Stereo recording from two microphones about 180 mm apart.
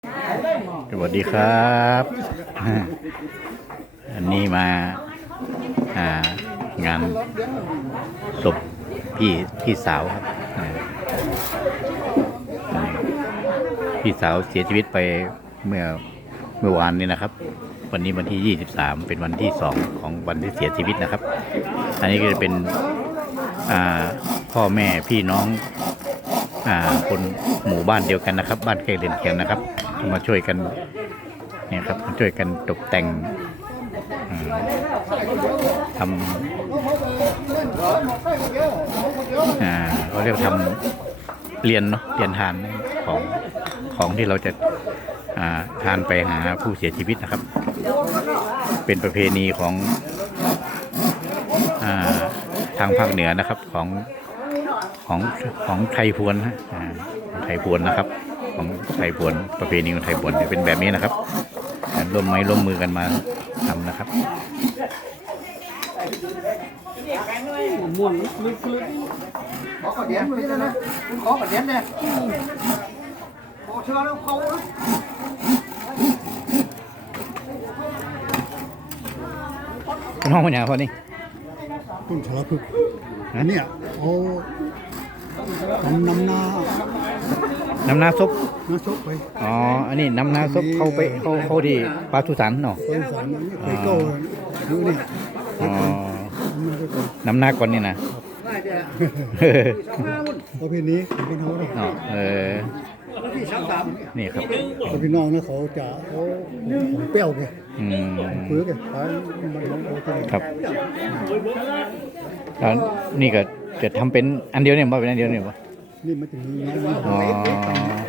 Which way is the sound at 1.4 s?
15° right (ahead or behind).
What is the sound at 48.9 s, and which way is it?
Speech, centre (ahead or behind).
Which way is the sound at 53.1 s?
5° right (ahead or behind).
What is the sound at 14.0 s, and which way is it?
Speech, 5° right (ahead or behind).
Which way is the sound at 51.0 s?
25° left (ahead or behind).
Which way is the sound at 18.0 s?
40° right (ahead or behind).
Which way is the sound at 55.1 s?
5° right (ahead or behind).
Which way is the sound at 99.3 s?
5° right (ahead or behind).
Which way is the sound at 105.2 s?
40° right (ahead or behind).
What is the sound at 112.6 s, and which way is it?
A man's voice, 5° right (ahead or behind).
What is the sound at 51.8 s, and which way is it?
Rub, centre (ahead or behind).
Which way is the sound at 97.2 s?
5° right (ahead or behind).